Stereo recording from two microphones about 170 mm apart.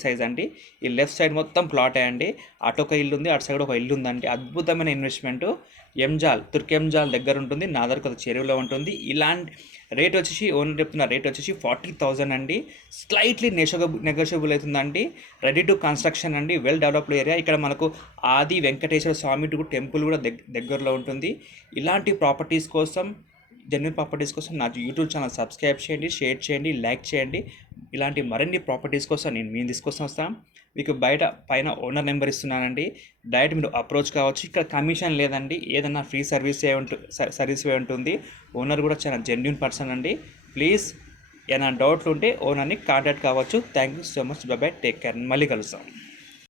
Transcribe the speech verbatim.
Size అండి. ఈ left side మొత్తం ప్లాటే అండి. అటు ఒక ఇల్లు ఉంది, అటు సైడ్ ఒక ఇల్లు ఉందండి. అద్భుతమైన ఇన్వెస్ట్మెంట్. ఎంజాల్ తుర్కెంజాల్ దగ్గర ఉంటుంది, నాదర్కొత చెరువులో ఉంటుంది. ఇలాంటి రేట్ వచ్చేసి ఓనర్ చెప్తున్న రేట్ వచ్చేసి ఫార్టీ థౌజండ్ అండి. స్లైట్లీ నెగోషియబుల్ నెగోషియబుల్ అవుతుందండి. రెడీ టు కన్స్ట్రక్షన్ అండి. Well developed area. ఇక్కడ మనకు ఆది వెంకటేశ్వర స్వామి టెంపుల్ కూడా దగ్గరలో ఉంటుంది. ఇలాంటి ప్రాపర్టీస్ కోసం, జెన్యూన్ ప్రాపర్టీస్ కోసం నా యూట్యూబ్ ఛానల్ సబ్స్క్రైబ్ చేయండి, షేర్ చేయండి, లైక్ చేయండి. ఇలాంటి మరిన్ని ప్రాపర్టీస్ కోసం నేను మేము తీసుకొస్తాను వస్తాం. మీకు బయట పైన ఓనర్ నెంబర్ ఇస్తున్నానండి. డైరెక్ట్ మీరు అప్రోచ్ కావచ్చు. ఇక్కడ కమిషన్ లేదండి. ఏదన్నా ఫ్రీ సర్వీస్ ఉంటుంది సర్వీస్ ఉంటుంది. ఓనర్ కూడా చాలా జెన్యూన్ పర్సన్ అండి. ప్లీజ్ ఏమైనా డౌట్లు ఉంటే ఓనర్ని కాంటాక్ట్ కావచ్చు. Thank you so much. By by, take care. మళ్ళీ కలుస్తాం.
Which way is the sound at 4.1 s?
55° left (ahead or behind).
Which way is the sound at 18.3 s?
65° left (ahead or behind).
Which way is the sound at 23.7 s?
60° left (ahead or behind).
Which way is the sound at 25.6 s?
70° left (ahead or behind).